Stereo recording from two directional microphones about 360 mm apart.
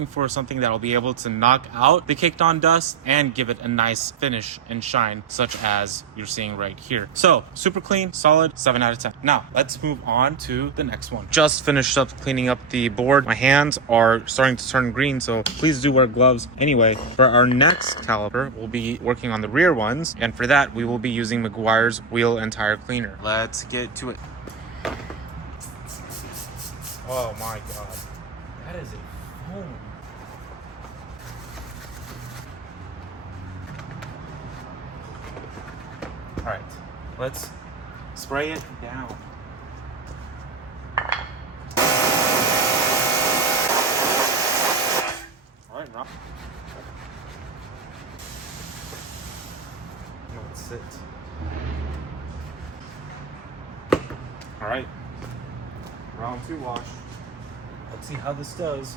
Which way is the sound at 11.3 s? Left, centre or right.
Centre.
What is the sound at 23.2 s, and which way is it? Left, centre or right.
Speech, centre.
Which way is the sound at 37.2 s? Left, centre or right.
Centre.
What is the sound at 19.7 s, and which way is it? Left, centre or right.
Speech, centre.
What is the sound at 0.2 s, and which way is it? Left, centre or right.
Speech, centre.